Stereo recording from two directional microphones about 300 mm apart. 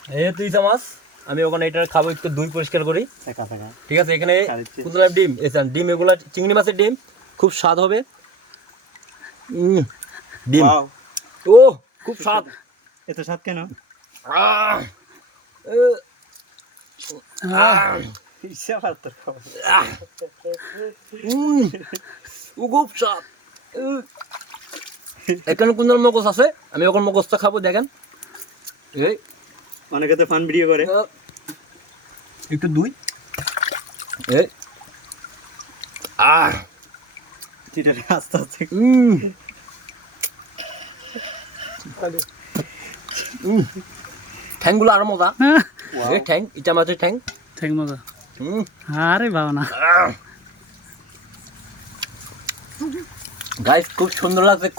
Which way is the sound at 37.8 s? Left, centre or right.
Right.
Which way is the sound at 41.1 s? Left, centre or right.
Centre.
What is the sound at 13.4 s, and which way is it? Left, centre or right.
Speech, right.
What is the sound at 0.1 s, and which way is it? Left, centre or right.
Speech, centre.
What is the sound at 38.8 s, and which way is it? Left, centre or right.
Speech, centre.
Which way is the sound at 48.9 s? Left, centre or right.
Centre.